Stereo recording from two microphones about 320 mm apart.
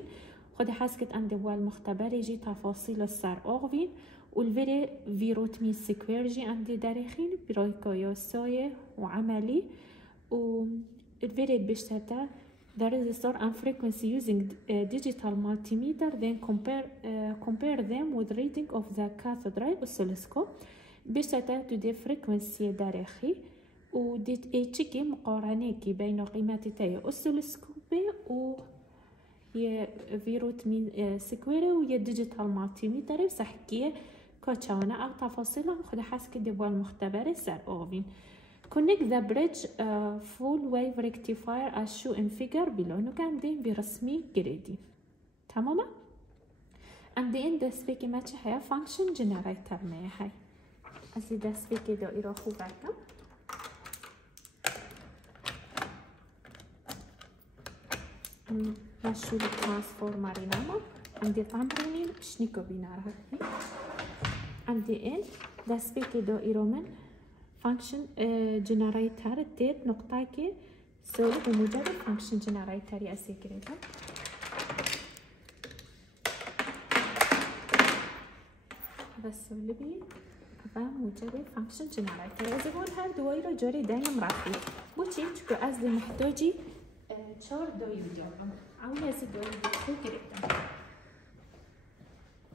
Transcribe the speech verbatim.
خودي حاسكت عندي والمختبري جي تفاصيل السر آغوين والفيري فيروتمين سكوير جي عندي دارخين برايكايا ساية وعملي والفيري بشتتا there is a store and frequency using uh, digital multimeter then compare uh, compare them with reading of the cathode ray oscilloscope بشتتا تدي frequency دارخي ودي تشيكي مقارنة كي بين قيمات تاعي oscilloscope و هي فيروتمين سكويري وهي ديجيتال مالتيميتر بصح كي كوتشانا او تفاصيلها خدي حاسك ديبوا المختبر سر اوفين connect the bridge uh, full wave rectifier as shown in figure below انه كان دي برسمي جريدي تماما and the end سبيكي ماتش هي function generator ما هي ازيد سبيكي دائرة خوبكم نشوف الترانسفورمر نما عندي تمرين شنيكو بينارها عندي ان دسبيكي دائرة من فانكشن جنريتر تيت نقطة كي سوي بمجرد فانكشن جنريتر يا سيكريتا هذا السؤال بي هذا مجرد فانكشن جنريتر إذا هون هالدوائر جوري دايما مرافي بوتي تكو أزلي محتاجي چهار دایره عاونه از دایره خوب گرفتم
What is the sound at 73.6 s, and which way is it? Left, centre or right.
Speech, centre.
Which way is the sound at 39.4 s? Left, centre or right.
Centre.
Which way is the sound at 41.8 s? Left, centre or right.
Centre.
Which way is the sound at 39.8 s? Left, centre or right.
Centre.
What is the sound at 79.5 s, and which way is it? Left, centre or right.
A woman's voice, centre.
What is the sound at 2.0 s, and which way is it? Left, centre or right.
A woman's voice, centre.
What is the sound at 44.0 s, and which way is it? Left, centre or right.
A woman's voice, centre.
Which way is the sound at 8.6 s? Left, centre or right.
Centre.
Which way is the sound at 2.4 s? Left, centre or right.
Centre.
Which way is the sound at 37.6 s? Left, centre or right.
Centre.